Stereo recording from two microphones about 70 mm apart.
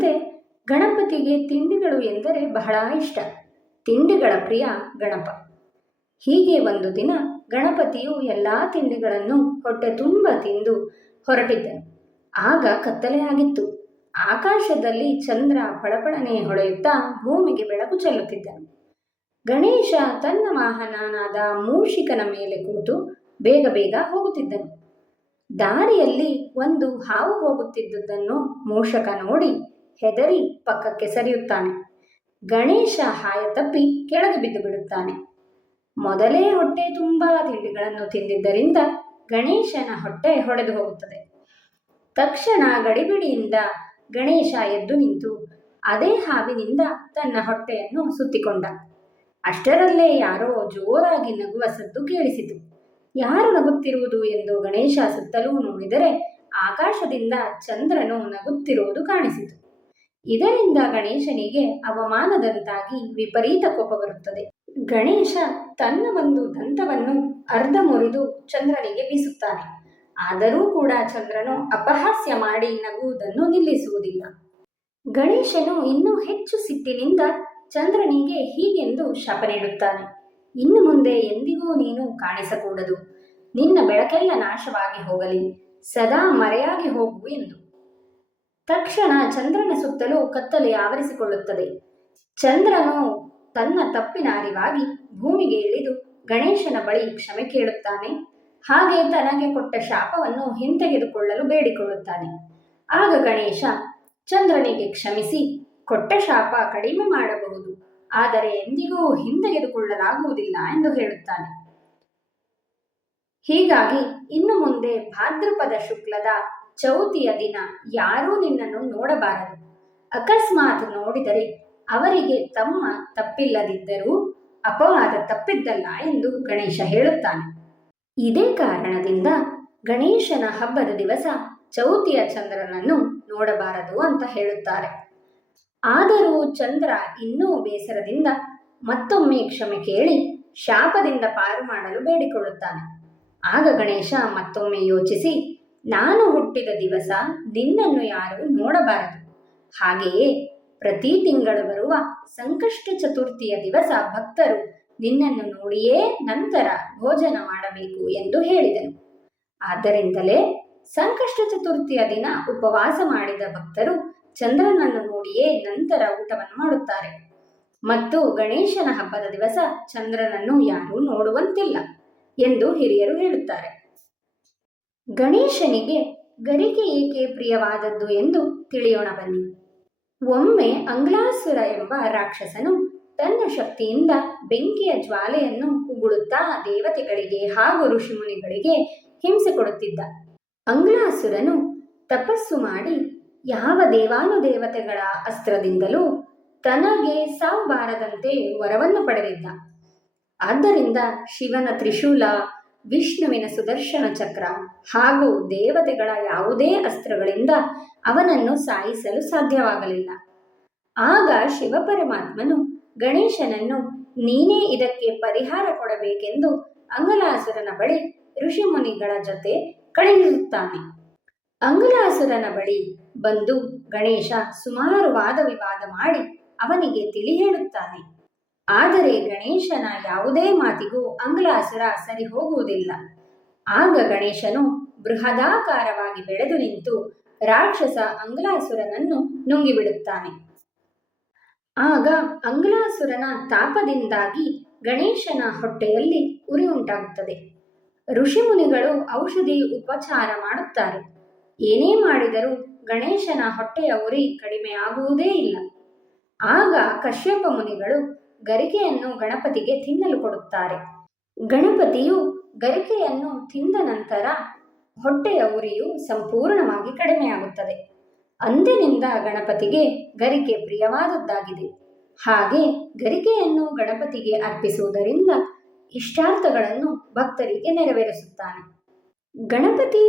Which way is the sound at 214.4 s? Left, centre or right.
Centre.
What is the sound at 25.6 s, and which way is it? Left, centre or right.
A woman's voice, right.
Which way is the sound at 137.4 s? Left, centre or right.
Right.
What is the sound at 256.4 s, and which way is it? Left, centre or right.
A woman's voice, centre.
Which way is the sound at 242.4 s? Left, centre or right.
Centre.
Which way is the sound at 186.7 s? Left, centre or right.
Centre.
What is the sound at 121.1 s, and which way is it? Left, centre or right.
A woman's voice, centre.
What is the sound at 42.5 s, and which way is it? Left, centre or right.
A woman's voice, centre.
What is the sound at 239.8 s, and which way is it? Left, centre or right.
A woman's voice, centre.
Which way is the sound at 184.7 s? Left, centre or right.
Centre.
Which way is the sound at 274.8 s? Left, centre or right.
Centre.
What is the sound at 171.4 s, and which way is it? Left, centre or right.
A woman's voice, centre.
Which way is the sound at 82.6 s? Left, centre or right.
Centre.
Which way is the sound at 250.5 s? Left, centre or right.
Left.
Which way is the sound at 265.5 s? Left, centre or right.
Right.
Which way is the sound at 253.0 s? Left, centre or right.
Right.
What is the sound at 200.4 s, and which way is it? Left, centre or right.
A woman's voice, centre.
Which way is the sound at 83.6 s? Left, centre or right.
Right.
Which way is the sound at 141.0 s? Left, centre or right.
Right.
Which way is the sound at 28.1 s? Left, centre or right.
Right.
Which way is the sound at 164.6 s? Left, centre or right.
Right.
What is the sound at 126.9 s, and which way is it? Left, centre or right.
A woman's voice, centre.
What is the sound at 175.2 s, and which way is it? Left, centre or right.
A child's voice, centre.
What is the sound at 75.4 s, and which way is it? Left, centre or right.
A woman's voice, right.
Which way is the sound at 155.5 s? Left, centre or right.
Centre.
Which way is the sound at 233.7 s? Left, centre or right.
Centre.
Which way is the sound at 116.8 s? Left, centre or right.
Centre.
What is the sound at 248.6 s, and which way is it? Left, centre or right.
A woman's voice, centre.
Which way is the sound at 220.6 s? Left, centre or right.
Centre.